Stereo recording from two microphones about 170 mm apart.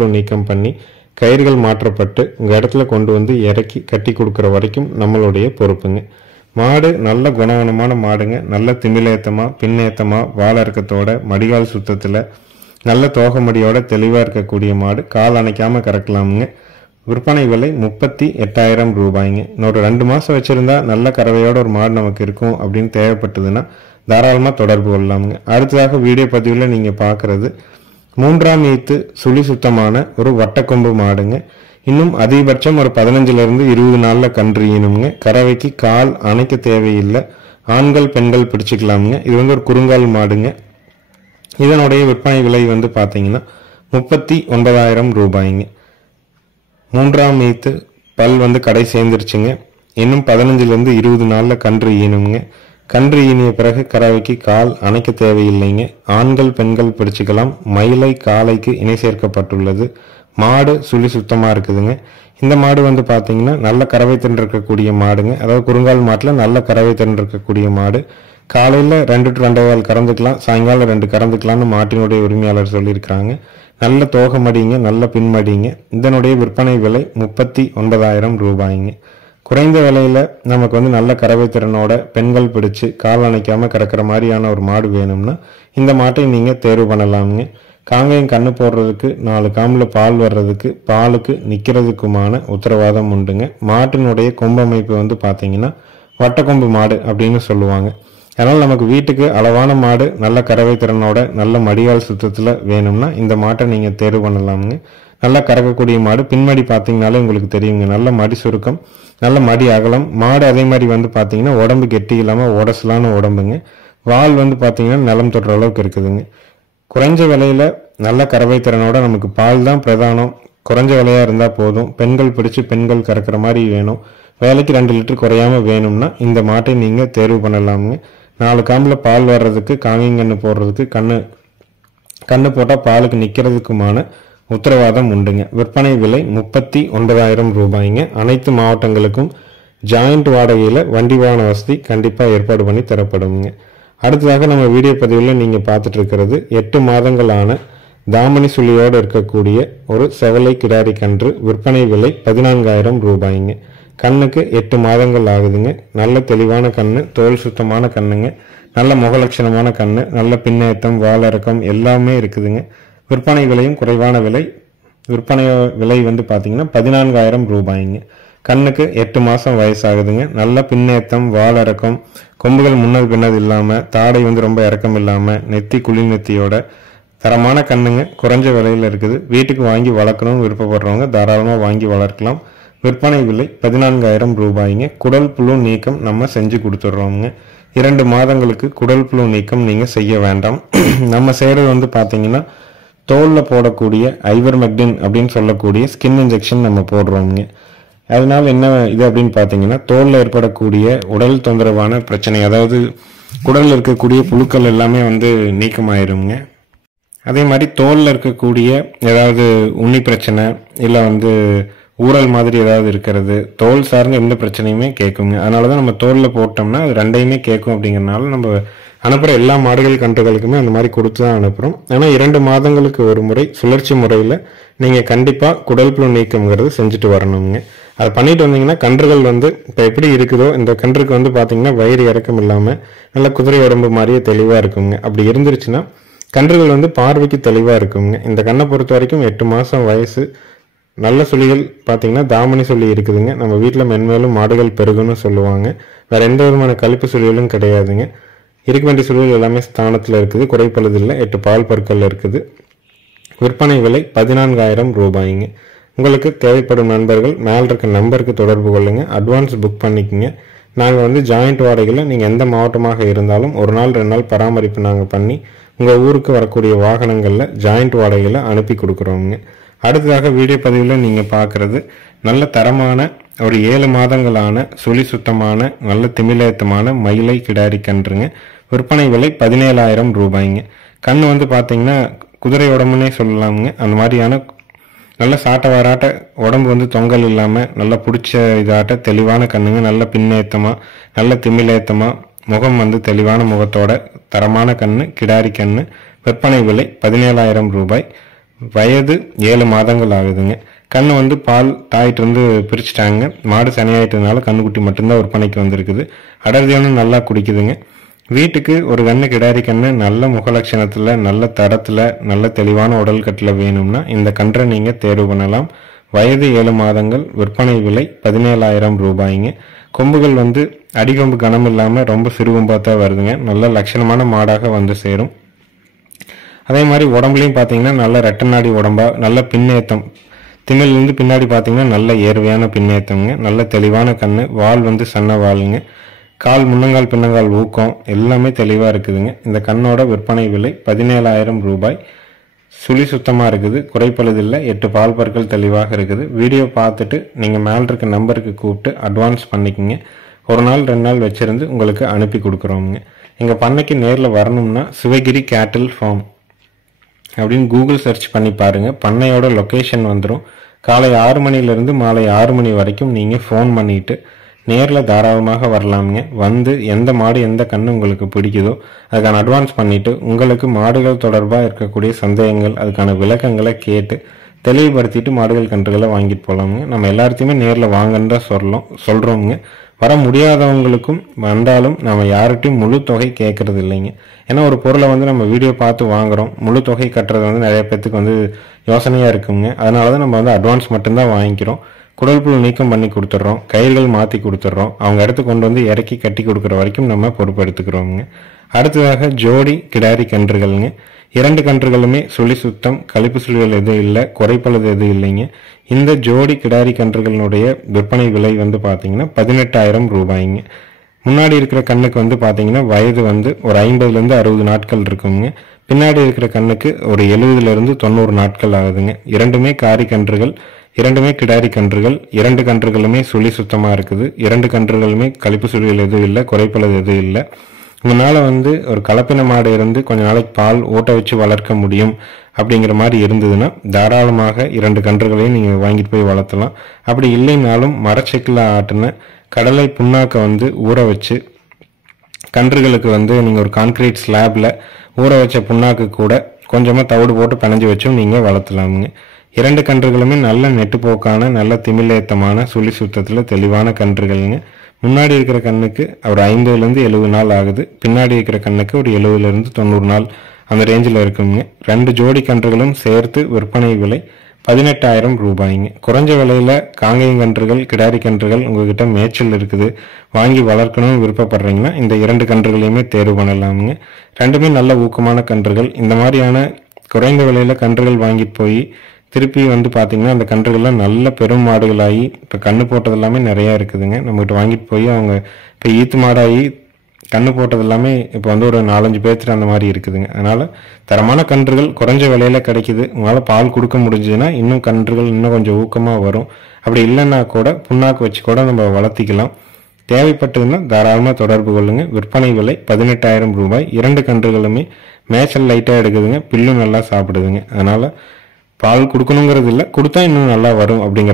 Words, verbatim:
நீக்கம் பண்ணி கயிறுகள் மாற்றப்பட்டு உங்கள் இடத்துல கொண்டு வந்து இறக்கி கட்டி கொடுக்குற வரைக்கும் நம்மளுடைய பொறுப்புங்க. மாடு நல்ல குணவனமான மாடுங்க. நல்ல திமிலேத்தமாக பின்னேத்தமாக வாழ இறக்கத்தோட மடிகால் சுத்தத்தில் நல்ல தோகமடியோட தெளிவாக இருக்கக்கூடிய மாடு. கால் அணைக்காமல் கறக்கலாமுங்க. விற்பனை விலை முப்பத்தி எட்டாயிரம் ரூபாய்ங்க. இன்னொரு ரெண்டு மாதம் வச்சுருந்தா நல்ல கறவையோட ஒரு மாடு நமக்கு இருக்கும் அப்படின்னு தேவைப்பட்டதுன்னா தாராளமாக தொடர்பு கொள்ளலாமுங்க. அடுத்ததாக வீடியோ பதிவில் நீங்கள் பார்க்குறது மூன்றாம் ஈத்து சுழி சுத்தமான ஒரு வட்டக்கொம்பு மாடுங்க. இன்னும் அதிகபட்சம் ஒரு பதினஞ்சுலேருந்து இருபது நாளில் கன்று ஈனுங்க. கறவைக்கு கால் அணைக்க தேவையில்லை. ஆண்கள் பெண்கள் பிடிச்சிக்கலாமுங்க. இது வந்து ஒரு குறுங்கால் மாடுங்க. இதனுடைய விற்பனை விலை வந்து பார்த்தீங்கன்னா முப்பத்தி ஒன்பதாயிரம் ரூபாய்ங்க. மூன்றாம் ஈத்து பல் வந்து கடை சேர்ந்துருச்சுங்க. இன்னும் பதினஞ்சுலேருந்து இருபது நாளில் கன்று ஈனுங்க. கன்று ஈனிய பிறகு கறவைக்கு கால் அணைக்க தேவையில்லைங்க. ஆண்கள் பெண்கள் பிடிச்சிக்கலாம். மயிலை காலைக்கு இணை சேர்க்கப்பட்டுள்ளது. மாடு சுழி சுத்தமாக இருக்குதுங்க. இந்த மாடு வந்து பார்த்தீங்கன்னா நல்ல கறவை திறன் இருக்கக்கூடிய மாடுங்க. அதாவது குறுங்கால் மாட்டில் நல்ல கறவை திறன் இருக்கக்கூடிய மாடு. காலையில் ரெண்டு டு ரெண்டே கால் கறந்துக்கலாம், சாயங்காலம் ரெண்டு கறந்துக்கலாம்னு மாட்டினுடைய உரிமையாளர் சொல்லியிருக்கிறாங்க. நல்ல தோகமடிங்க, நல்ல பின்மடிங்க. இதனுடைய விற்பனை விலை முப்பத்தி ஒன்பதாயிரம் ரூபாய்ங்க. குறைந்த விலையில் நமக்கு வந்து நல்ல கறவை திறனோட பெண்கள் பிடிச்சி கால் அணைக்காமல் கறக்கிற மாதிரியான ஒரு மாடு வேணும்னா இந்த மாட்டை நீங்கள் தேர்வு பண்ணலாமுங்க. காங்கையும் கண்ணு போடுறதுக்கு நாலு காம்பில் பால் வர்றதுக்கு பாலுக்கு நிற்கிறதுக்குமான உத்தரவாதம் உண்டுங்க. மாட்டினுடைய கொம்பு அமைப்பு வந்து பார்த்தீங்கன்னா வட்டக்கொம்பு மாடு அப்படின்னு சொல்லுவாங்க. அதனால் நமக்கு வீட்டுக்கு அளவான மாடு நல்ல கறவை திறனோட நல்ல மடிகால் சுத்தத்தில் வேணும்னா இந்த மாட்டை நீங்கள் தேர்வு பண்ணலாமுங்க. நல்லா கறக்கக்கூடிய மாடு. பின்மடி பார்த்தீங்கனாலே உங்களுக்கு தெரியுங்க. நல்ல மடி சுருக்கம், நல்ல மடி அகலம். மாடு அதே மாதிரி வந்து பார்த்தீங்கன்னா உடம்பு கெட்டி இல்லாமல் உடசலான உடம்புங்க. வால் வந்து பார்த்தீங்கன்னா நிலம் தொடுற அளவுக்கு இருக்குதுங்க. குறைஞ்ச விலையில் நல்ல கறவை திறனோட நமக்கு பால் தான் பிரதானம். குறைஞ்ச விலையாக இருந்தால் போதும். பெண்கள் பிடிச்சி பெண்கள் கறக்கிற மாதிரி வேணும். வேலைக்கு ரெண்டு லிட்டர் குறையாமல் வேணும்னா இந்த மாட்டை நீங்கள் தேர்வு பண்ணலாமுங்க. நாலு காம்பில் பால் வர்றதுக்கு காங்கிங்கன்று போடுறதுக்கு கண்ணு கண்ணு போட்டால் பாலுக்கு நிற்கிறதுக்குமான உத்தரவாதம் உண்டுங்க. விற்பனை விலை முப்பத்தி ஒன்பதாயிரம் ரூபாய்ங்க. அனைத்து மாவட்டங்களுக்கும் ஜாயிண்ட் வாடகையில் வண்டி வாகன வசதி கண்டிப்பாக ஏற்பாடு பண்ணி தரப்படுங்க. அடுத்ததாக நம்ம வீடியோ பதிவில் நீங்கள் பார்த்துட்டு இருக்கிறது எட்டு மாதங்களான தாமணி சுழியோடு இருக்கக்கூடிய ஒரு செவலை கிடாரி கன்று. விற்பனை விலை பதினான்காயிரம் ரூபாய்ங்க. கண்ணுக்கு எட்டு மாதங்கள் ஆகுதுங்க. நல்ல தெளிவான கண்ணு, தோல் சுத்தமான கண்ணுங்க. நல்ல முகலட்சணமான கண்ணு, நல்ல பின்னேத்தம் வாழறக்கம் எல்லாமே இருக்குதுங்க. விற்பனை விலையும் குறைவான விலை. விற்பனை விலை வந்து பார்த்தீங்கன்னா பதினான்காயிரம் ரூபாய்ங்க. கண்ணுக்கு எட்டு மாதம் வயசாகுதுங்க. நல்ல பின்னேத்தம் வாழறக்கம், கொம்புகள் முன்னது பின்னது இல்லாமல், தாடை வந்து ரொம்ப இறக்கம் இல்லாமல், நெத்தி குழி நெத்தியோட தரமான கண்ணுங்க. குறைஞ்ச விலையில் இருக்குது. வீட்டுக்கு வாங்கி வளர்க்கணும்னு விருப்பப்படுறவங்க தாராளமாக வாங்கி வளர்க்கலாம். விற்பனை விலை பதினான்காயிரம் ரூபாய்ங்க. குடல் புழு நீக்கம் நம்ம செஞ்சு கொடுத்துட்றோங்க. இரண்டு மாதங்களுக்கு குடல் புழு நீக்கம் நீங்கள் செய்ய வேண்டாம். நம்ம செய்கிறது வந்து பார்த்தீங்கன்னா தோலில் போடக்கூடிய ஐவர்மெக்டின் அப்படின்னு சொல்லக்கூடிய ஸ்கின் இன்ஜெக்ஷன் நம்ம போடுறோங்க. அதனால என்ன இது அப்படின்னு பார்த்தீங்கன்னா தோலில் ஏற்படக்கூடிய உடல் தொந்தரவான பிரச்சனை, அதாவது குடலில் இருக்கக்கூடிய புழுக்கள் எல்லாமே வந்து நீக்கமாயிருங்க. அதே மாதிரி தோலில் இருக்கக்கூடிய ஏதாவது உண்ணி பிரச்சனை இல்லை வந்து ஊரல் மாதிரி ஏதாவது இருக்கிறது, தோல் சார்ந்த எந்த பிரச்சனையுமே கேட்குங்க. அதனால தான் நம்ம தோலில் போட்டோம்னா அது ரெண்டையுமே கேட்கும். அப்படிங்கிறனால நம்ம அனுப்புகிற எல்லா மாடுகள் கன்றுகளுக்குமே அந்த மாதிரி கொடுத்து தான் அனுப்புகிறோம். ஆனால் இரண்டு மாதங்களுக்கு ஒரு முறை சுழற்சி முறையில் நீங்கள் கண்டிப்பாக குடல் புழு நீக்கம்ங்கிறது செஞ்சுட்டு வரணுங்க. அதை பண்ணிட்டு வந்தீங்கன்னா கன்றுகள் வந்து இப்போ எப்படி இருக்குதோ இந்த கன்றுக்கு வந்து பார்த்தீங்கன்னா வயிறு இறக்கம் இல்லாமல் நல்ல குதிரை உடம்பு மாதிரியே தெளிவாக இருக்குங்க. அப்படி இருந்துருச்சுன்னா கன்றுகள் வந்து பார்வைக்கு தெளிவாக இருக்குங்க. இந்த கண்ணை பொறுத்த வரைக்கும் எட்டு மாதம் வயசு, நல்ல சுழிகள் பார்த்தீங்கன்னா தாமணி சுழி இருக்குதுங்க. நம்ம வீட்டில் மென்மேலும் மாடுகள் பெருகுன்னு சொல்லுவாங்க. வேறு எந்த விதமான கழிப்பு சுழிகளும் கிடையாதுங்க. இருக்க வேண்டிய சுழிகள் எல்லாமே ஸ்தானத்தில் இருக்குது. குறைப்பழுது இல்லை. எட்டு பால் பற்கள் இருக்குது. விற்பனை விலை பதினான்காயிரம் ரூபாய்ங்க. உங்களுக்கு தேவைப்படும் நண்பர்கள் மேல் இருக்க நம்பருக்கு தொடர்பு கொள்ளுங்கள். அட்வான்ஸ் புக் பண்ணிக்கோங்க. நாங்கள் வந்து ஜாயிண்ட் வாடகையில் நீங்கள் எந்த மாவட்டமாக இருந்தாலும் ஒரு நாள் ரெண்டு நாள் பராமரிப்பு நாங்கள் பண்ணி உங்கள் ஊருக்கு வரக்கூடிய வாகனங்களில் ஜாயிண்ட் வாடகையில் அனுப்பி கொடுக்குறோங்க. அடுத்ததாக வீடியோ பதிவில் நீங்கள் பார்க்குறது நல்ல தரமான ஒரு ஏழு மாதங்களான சுழி சுத்தமான நல்ல திமிலேத்தமான மயிலை கிடாரி கன்றுங்க. விற்பனை விலை பதினேழாயிரம் ரூபாய்ங்க. கண் வந்து பார்த்தீங்கன்னா குதிரை உடம்புன்னே சொல்லலாமுங்க. அந்த மாதிரியான நல்ல சாட்ட வாராட்ட உடம்பு வந்து தொங்கல் இல்லாமல் நல்லா பிடிச்ச இதாட்ட தெளிவான கண்ணுங்க. நல்ல பின்னேத்தமாக நல்ல திமிலேத்தமாக முகம் வந்து தெளிவான முகத்தோட தரமான கண்ணு கிடாரி கண்ணு. விற்பனை விலை பதினேழாயிரம் ரூபாய். வயது ஏழு மாதங்கள் ஆகுதுங்க. கண்ணு வந்து பால் தாயிட்டு இருந்து பிரிச்சுட்டாங்க. மாடு சனியாயிட்டதுனால கண்ணுக்குட்டி மட்டும்தான் விற்பனைக்கு வந்திருக்குது. அடர்த்தியானும் நல்லா குடிக்குதுங்க. வீட்டுக்கு ஒரு கண்ணு கிடாரி கண்ணு நல்ல முகலட்சணத்தில் நல்ல தரத்தில் நல்ல தெளிவான உடல் கட்டில் வேணும்னா இந்த கன்றை நீங்கள் தேர்வு பண்ணலாம். வயது ஏழு மாதங்கள். விற்பனை விலை பதினேழாயிரம் ரூபாய்ங்க. கொம்புகள் வந்து அடிகொம்பு கனம் இல்லாமல் ரொம்ப சிறுகொம்பாக தான் வருதுங்க. நல்ல லட்சணமான மாடாக வந்து சேரும். அதே மாதிரி உடம்புலையும் பார்த்தீங்கன்னா நல்ல ரெட்டநாடி உடம்பா நல்ல பின்னேத்தம் திமிழ்லேருந்து பின்னாடி பார்த்தீங்கன்னா நல்ல ஏர்வையான பின்னேத்தம்ங்க. நல்ல தெளிவான கண்ணு. வால் வந்து சன்ன வாளுங்க. கால் முன்னங்கால் பின்னங்கால் ஊக்கம் எல்லாமே தெளிவாக இருக்குதுங்க. இந்த கண்ணோட விற்பனை விலை பதினேழாயிரம் ரூபாய். சுழி சுத்தமாக இருக்குது. குறைப்பழுதில்லை. எட்டு பால் பற்கள் தெளிவாக இருக்குது. வீடியோ பார்த்துட்டு நீங்கள் மேல் இருக்க நம்பருக்கு கூப்பிட்டு அட்வான்ஸ் பண்ணிக்கிங்க. ஒரு நாள் ரெண்டு நாள் வச்சுருந்து உங்களுக்கு அனுப்பி கொடுக்குறோங்க. எங்கள் பண்ணைக்கு நேரில் வரணும்னா சிவகிரி கேட்டில் ஃபார்ம் அப்படின்னு கூகுள் சர்ச் பண்ணி பாருங்கள். பண்ணையோட லொக்கேஷன் வந்துடும். காலை ஆறு மணிலேருந்து மாலை ஆறு மணி வரைக்கும் நீங்கள் ஃபோன் பண்ணிவிட்டு நேரில் தாராளமாக வரலாமுங்க. வந்து எந்த மாடு எந்த கண்ணு உங்களுக்கு பிடிக்குதோ அதுக்கான அட்வான்ஸ் பண்ணிவிட்டு உங்களுக்கு மாடுகள் தொடர்பாக இருக்கக்கூடிய சந்தேகங்கள் அதுக்கான விளக்கங்களை கேட்டு தெளிவுபடுத்திட்டு மாடுகள் கன்றுகளை வாங்கிட்டு போகலாமுங்க. நம்ம எல்லாத்தையுமே நேரில் வாங்கன்னு தான் சொல்லலாம் சொல்கிறோமுங்க. வர முடியாதவங்களுக்கும் வந்தாலும் நம்ம யார்கிட்டையும் முழு தொகை கேட்கறது இல்லைங்க. ஏன்னா ஒரு பொருளை வந்து நம்ம வீடியோ பார்த்து வாங்குறோம். முழு தொகை கட்டுறது வந்து நிறைய பேத்துக்கு வந்து யோசனையாக இருக்குங்க. அதனால தான் நம்ம வந்து அட்வான்ஸ் மட்டும்தான் வாங்கிக்கிறோம். குடல் புழு நீக்கம் பண்ணி கொடுத்துட்றோம். கயிறுகள் மாற்றி கொடுத்துட்றோம். அவங்க இடத்து கொண்டு வந்து இறக்கி கட்டி கொடுக்குற வரைக்கும் நம்ம பொறுப்பு எடுத்துக்கிறோமுங்க. அடுத்ததாக ஜோடி கிடாரி கன்றுகள்ங்க. இரண்டு கன்றுகளுமே சுழி சுத்தம் கழிப்பு சுழிகள் எதுவும் இல்லை குறைப்பழுது எதுவும் இல்லைங்க. இந்த ஜோடி கிடாரி கன்றுகளினுடைய விற்பனை விலை வந்து பார்த்தீங்கன்னா பதினெட்டாயிரம் ரூபாய்ங்க. முன்னாடி இருக்கிற கண்ணுக்கு வந்து பார்த்தீங்கன்னா வயது வந்து ஒரு ஐம்பதுலேருந்து அறுபது நாட்கள் இருக்குங்க. பின்னாடி இருக்கிற கண்ணுக்கு ஒரு எழுபதுலேருந்து தொண்ணூறு நாட்கள் ஆகுதுங்க. இரண்டுமே காரி கன்றுகள். இரண்டுமே கிடாரி கன்றுகள். இரண்டு கன்றுகளுமே சுழி சுத்தமாக இருக்குது. இரண்டு கன்றுகளுமே கழிப்பு சுழிகள் எதுவும் இல்லை குறைப்பழுது எதுவும் இல்லை. முன்னால் வந்து ஒரு கலப்பின மாடு இருந்து கொஞ்ச நாளைக்கு பால் ஓட்ட வச்சு வளர்க்க முடியும் அப்படிங்கிற மாதிரி இருந்ததுன்னா தாராளமாக இரண்டு கன்றுகளையும் நீங்கள் வாங்கிட்டு போய் வளர்த்தலாம். அப்படி இல்லைனாலும் மரச்செக்கில் ஆட்டின கடலை புண்ணாக்க வந்து ஊற வச்சு கன்றுகளுக்கு வந்து நீங்கள் ஒரு கான்கிரீட் ஸ்லாப்ல ஊற வச்ச புண்ணாக்கு கூட கொஞ்சமாக தவிடு போட்டு பிணைஞ்சு வச்சும் நீங்கள் வளர்த்தலாமுங்க. இரண்டு கன்றுகளுமே நல்ல நெட்டுப்போக்கான நல்ல திமிலேத்தமான சுழி சுத்தத்தில் தெளிவான கன்றுகள்ங்க. முன்னாடி இருக்கிற கண்ணுக்கு ஒரு ஐம்பதுலேருந்து எழுபது நாள் ஆகுது. பின்னாடி இருக்கிற கண்ணுக்கு ஒரு எழுபதுலேருந்து தொண்ணூறு நாள் அந்த ரேஞ்சில் இருக்குங்க. ரெண்டு ஜோடி கன்றுகளும் சேர்த்து விற்பனை விலை பதினெட்டாயிரம் ரூபாய்ங்க. குறைஞ்ச விலையில் காங்கேயம் கன்றுகள் கிடாரி கன்றுகள் உங்ககிட்ட மேய்ச்சல் இருக்குது வாங்கி வளர்க்கணும்னு விருப்பப்படுறீங்கன்னா இந்த இரண்டு கன்றுகளையுமே தேர்வு பண்ணலாமுங்க. ரெண்டுமே நல்ல ஊக்கமான கன்றுகள். இந்த மாதிரியான குறைந்த விலையில் கன்றுகள் வாங்கிட்டு போய் திருப்பி வந்து பார்த்தீங்கன்னா அந்த கன்றுகள்லாம் நல்ல பெரும் மாடுகளாகி இப்போ கண்ணு போட்டது எல்லாமே நிறையா இருக்குதுங்க. நம்மகிட்ட வாங்கிட்டு போய் அவங்க இப்போ ஈத்து மாடாகி கண்ணு போட்டது எல்லாமே இப்போ வந்து ஒரு நாலஞ்சு பேர்த்துட்டு அந்த மாதிரி இருக்குதுங்க. அதனால் தரமான கன்றுகள் குறைஞ்ச விலையில் கிடைக்குது. உங்களால் பால் கொடுக்க முடிஞ்சதுன்னா இன்னும் கன்றுகள் இன்னும் கொஞ்சம் ஊக்கமாக வரும். அப்படி இல்லைன்னா கூட புண்ணாக்கு வச்சு கூட நம்ம வளர்த்திக்கலாம். தேவைப்பட்டதுன்னா தாராளமாக தொடர்பு கொள்ளுங்க. விற்பனை விலை பதினெட்டாயிரம் ரூபாய். இரண்டு கன்றுகளுமே மேய்ச்சல் லைட்டாக எடுக்குதுங்க. பில்லும் நல்லா சாப்பிடுதுங்க. அதனால் பால் கொடுக்கணுங்கிறது இல்லை, கொடுத்தா இன்னும் நல்லா வரும் அப்படிங்கிற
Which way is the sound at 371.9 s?
25° right (ahead or behind).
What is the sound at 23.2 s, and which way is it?
A man's voice, 55° right (ahead or behind).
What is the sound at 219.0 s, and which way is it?
A man's voice, 30° right (ahead or behind).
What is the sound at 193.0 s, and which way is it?
Speech, 35° right (ahead or behind).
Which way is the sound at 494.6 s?
35° right (ahead or behind).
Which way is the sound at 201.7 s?
25° right (ahead or behind).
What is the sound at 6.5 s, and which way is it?
A man's voice, 55° right (ahead or behind).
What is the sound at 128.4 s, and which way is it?
A man's voice, 65° right (ahead or behind).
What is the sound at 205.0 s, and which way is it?
Speech, 45° right (ahead or behind).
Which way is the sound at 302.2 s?
45° right (ahead or behind).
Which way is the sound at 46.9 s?
60° right (ahead or behind).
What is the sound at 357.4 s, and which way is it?
A man's voice, 50° right (ahead or behind).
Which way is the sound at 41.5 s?
60° right (ahead or behind).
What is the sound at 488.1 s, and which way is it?
A man's voice, 40° right (ahead or behind).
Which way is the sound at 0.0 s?
40° right (ahead or behind).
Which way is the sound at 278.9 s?
45° right (ahead or behind).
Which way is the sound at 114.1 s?
60° right (ahead or behind).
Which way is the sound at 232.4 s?
40° right (ahead or behind).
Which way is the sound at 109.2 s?
70° right (ahead or behind).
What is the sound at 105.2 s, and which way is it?
A man's voice, 70° right (ahead or behind).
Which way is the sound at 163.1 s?
60° right (ahead or behind).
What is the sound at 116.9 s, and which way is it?
A man's voice, 55° right (ahead or behind).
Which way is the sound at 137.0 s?
65° right (ahead or behind).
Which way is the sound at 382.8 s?
25° right (ahead or behind).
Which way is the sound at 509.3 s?
35° right (ahead or behind).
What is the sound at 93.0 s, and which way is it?
A man's voice, 45° right (ahead or behind).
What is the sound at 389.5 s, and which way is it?
A man's voice, 25° right (ahead or behind).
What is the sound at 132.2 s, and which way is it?
A man's voice, 50° right (ahead or behind).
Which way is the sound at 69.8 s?
55° right (ahead or behind).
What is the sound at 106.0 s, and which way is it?
A man's voice, 55° right (ahead or behind).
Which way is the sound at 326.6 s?
35° right (ahead or behind).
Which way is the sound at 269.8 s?
50° right (ahead or behind).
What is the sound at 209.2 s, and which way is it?
A man's voice, 40° right (ahead or behind).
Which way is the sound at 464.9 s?
40° right (ahead or behind).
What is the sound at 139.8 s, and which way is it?
A man's voice, 50° right (ahead or behind).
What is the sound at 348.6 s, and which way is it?
A man's voice, 35° right (ahead or behind).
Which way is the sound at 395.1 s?
35° right (ahead or behind).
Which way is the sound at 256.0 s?
30° right (ahead or behind).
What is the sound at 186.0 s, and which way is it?
Speech, 50° right (ahead or behind).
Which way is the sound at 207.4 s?
35° right (ahead or behind).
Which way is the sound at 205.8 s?
50° right (ahead or behind).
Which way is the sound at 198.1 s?
35° right (ahead or behind).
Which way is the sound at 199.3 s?
45° right (ahead or behind).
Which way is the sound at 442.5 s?
50° right (ahead or behind).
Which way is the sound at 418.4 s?
40° right (ahead or behind).